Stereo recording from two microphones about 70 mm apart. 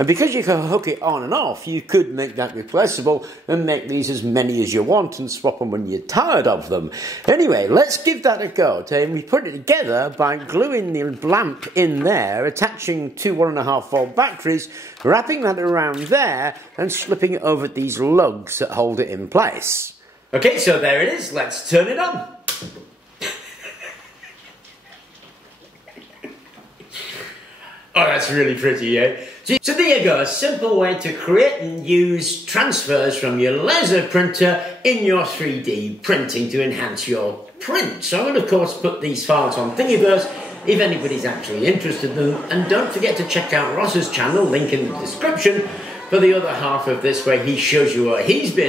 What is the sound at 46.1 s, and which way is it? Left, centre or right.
Speech, centre.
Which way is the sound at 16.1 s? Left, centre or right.
Right.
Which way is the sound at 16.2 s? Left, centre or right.
Right.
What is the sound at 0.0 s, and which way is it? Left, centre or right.
Speech, right.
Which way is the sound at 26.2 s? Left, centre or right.
Centre.